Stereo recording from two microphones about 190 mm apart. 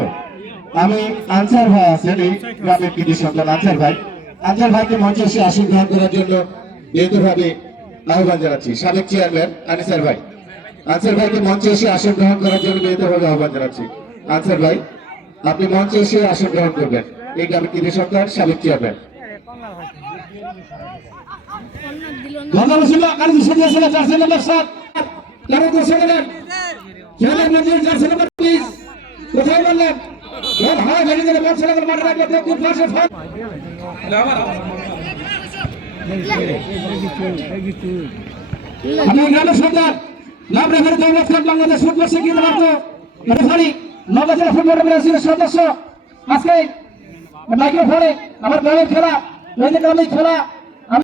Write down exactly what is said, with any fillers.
আমি আনসার ভাই আছেন এই গ্রামের কৃতি সন্তান আনসার ভাই আনসার ভাইকে মঞ্চে এসে আসন গ্রহণ করার জন্য বিনীতভাবে আহ্বান জানাচ্ছি। সাবেক চেয়ারম্যান আনিসার ভাই আনসার ভাইকে মঞ্চে এসে আসন গ্রহণ করার জন্য বিনীতভাবে আহ্বান জানাচ্ছি। আনসার ভাই আপনি মঞ্চে এসে আসন গ্রহণ করবেন। এই গ্রামের কৃতি সন্তান সাবেক চেয়ারম্যান। কোথায় বললেন হাওয়া ভেঙে দিলে মোটরসাইকেল মাঠে রাখবে কোন পাশে ফাঁক আমি গ্রামের সরকার নাম রেফারি দৌলত খান বাংলাদেশ ফুটবল স্বীকৃতি প্রাপ্ত রেফারি নওগাঁ জেলা ফুটবল ফেডারেশনের সদস্য আজকে মাইক্রোফোনে আমার গ্রামের খেলা গ্রামের খেলা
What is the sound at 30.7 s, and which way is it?
A man's voice, 65° left (ahead or behind).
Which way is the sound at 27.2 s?
65° left (ahead or behind).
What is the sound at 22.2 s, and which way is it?
A man's voice, 30° left (ahead or behind).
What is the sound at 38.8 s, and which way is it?
A man's voice, 50° left (ahead or behind).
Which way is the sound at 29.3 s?
65° left (ahead or behind).